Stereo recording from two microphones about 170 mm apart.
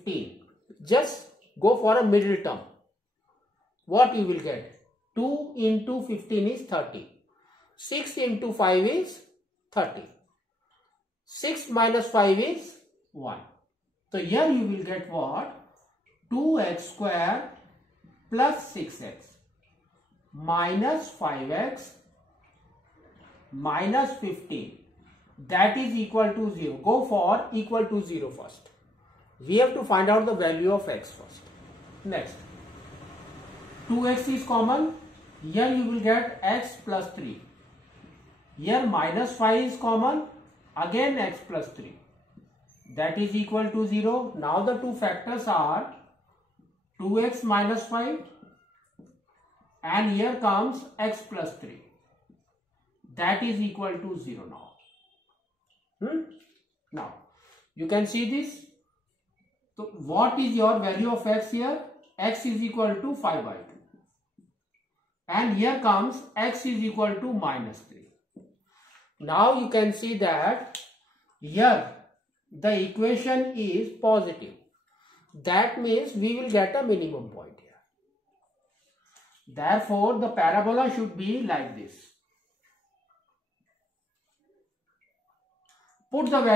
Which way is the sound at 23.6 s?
20° left (ahead or behind).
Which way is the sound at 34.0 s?
25° left (ahead or behind).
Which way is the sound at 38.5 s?
20° left (ahead or behind).